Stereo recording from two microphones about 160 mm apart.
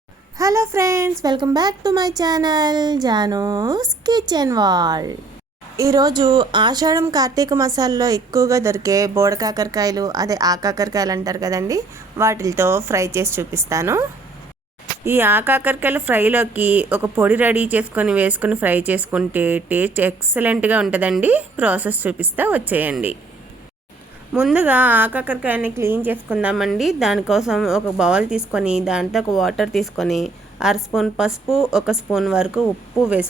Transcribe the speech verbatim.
Hello friends, welcome back to my channel Janu's kitchen world. ఈరోజు ఆషాఢం కార్తీక మాసాల్లో ఎక్కువగా దొరికే బోడ కాకరకాయలు, అదే ఆకాకరకాయలు అంటారు కదండి, వాటితో ఫ్రై చేసి చూపిస్తాను. ఈ ఆకాకరకాయలు ఫ్రైలోకి ఒక పొడి రెడీ చేసుకొని వేసుకొని ఫ్రై చేసుకుంటే టేస్ట్ ఎక్సలెంట్గా ఉంటుందండి. ప్రాసెస్ చూపిస్తా, వచ్చేయండి. ముందుగా ఆకాకరకాయని క్లీన్ చేసుకుందామండి. దానికోసం ఒక బౌల్ తీసుకొని దాంట్లో ఒక వాటర్ తీసుకొని అర స్పూన్ పసుపు, ఒక స్పూన్ వరకు ఉప్పు వేసుకొని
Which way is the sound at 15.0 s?
15° right (ahead or behind).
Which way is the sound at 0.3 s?
20° right (ahead or behind).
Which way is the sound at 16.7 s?
10° right (ahead or behind).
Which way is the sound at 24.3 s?
5° right (ahead or behind).